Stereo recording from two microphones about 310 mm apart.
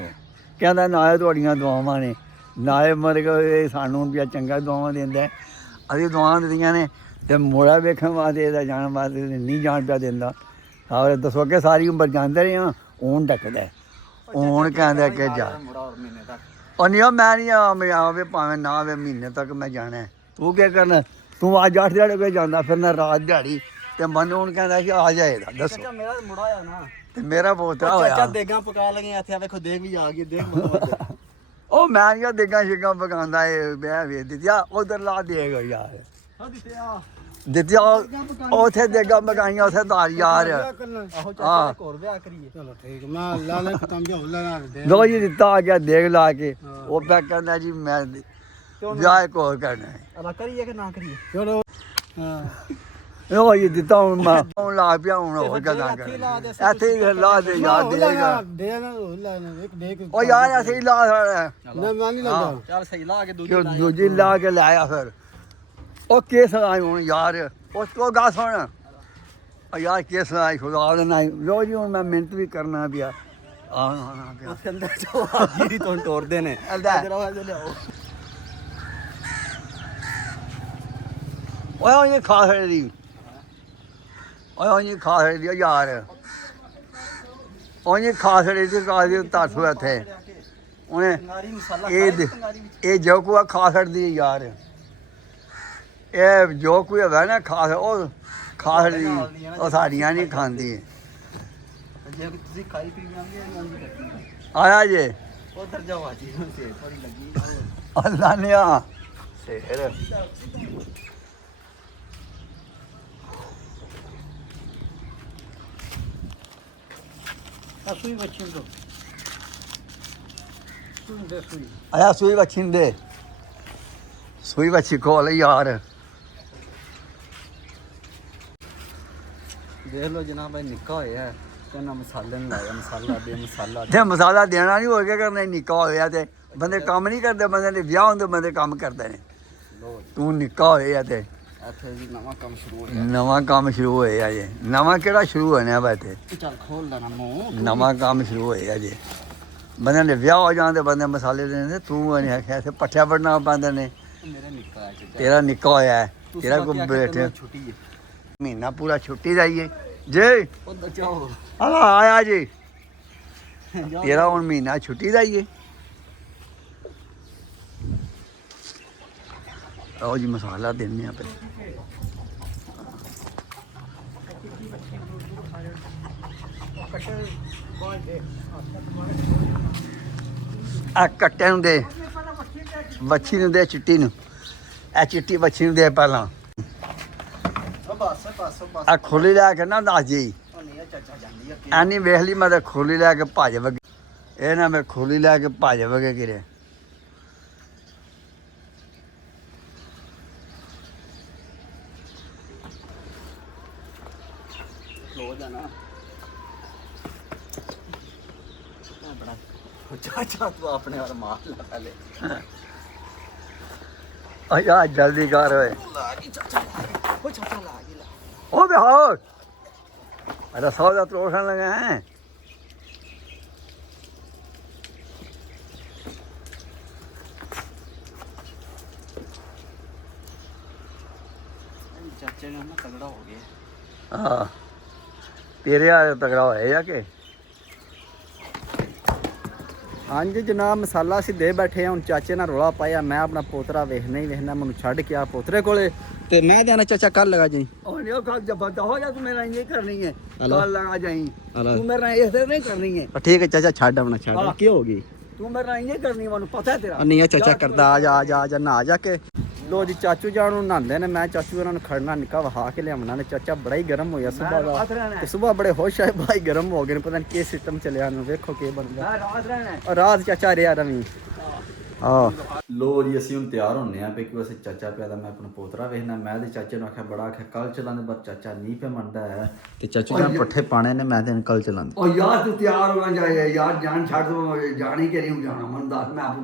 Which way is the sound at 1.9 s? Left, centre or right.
Centre.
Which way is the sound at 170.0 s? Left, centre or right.
Centre.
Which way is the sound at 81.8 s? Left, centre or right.
Right.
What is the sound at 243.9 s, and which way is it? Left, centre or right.
Speech, centre.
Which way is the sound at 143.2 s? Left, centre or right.
Centre.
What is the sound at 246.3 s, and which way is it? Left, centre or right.
Speech, left.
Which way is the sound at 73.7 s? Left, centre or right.
Right.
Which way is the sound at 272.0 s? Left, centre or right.
Centre.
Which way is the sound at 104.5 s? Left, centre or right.
Centre.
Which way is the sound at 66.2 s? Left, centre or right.
Centre.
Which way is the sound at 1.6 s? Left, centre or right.
Centre.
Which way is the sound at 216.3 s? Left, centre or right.
Centre.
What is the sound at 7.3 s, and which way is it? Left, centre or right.
Speech, right.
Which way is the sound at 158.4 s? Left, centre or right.
Centre.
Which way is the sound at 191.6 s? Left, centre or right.
Centre.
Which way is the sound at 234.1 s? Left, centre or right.
Centre.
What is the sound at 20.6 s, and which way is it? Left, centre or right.
Speech, right.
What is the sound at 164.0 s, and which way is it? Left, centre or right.
Speech, centre.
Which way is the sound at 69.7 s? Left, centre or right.
Centre.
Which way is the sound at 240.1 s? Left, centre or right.
Centre.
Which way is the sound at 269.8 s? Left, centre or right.
Centre.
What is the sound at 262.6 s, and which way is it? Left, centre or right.
Speech, centre.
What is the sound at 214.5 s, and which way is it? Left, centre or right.
A man's voice, centre.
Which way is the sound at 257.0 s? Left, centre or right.
Centre.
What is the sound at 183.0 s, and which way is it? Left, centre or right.
A man's voice, centre.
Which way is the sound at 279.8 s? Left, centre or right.
Centre.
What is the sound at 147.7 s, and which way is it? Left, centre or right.
A man's voice, centre.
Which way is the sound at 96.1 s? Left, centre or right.
Centre.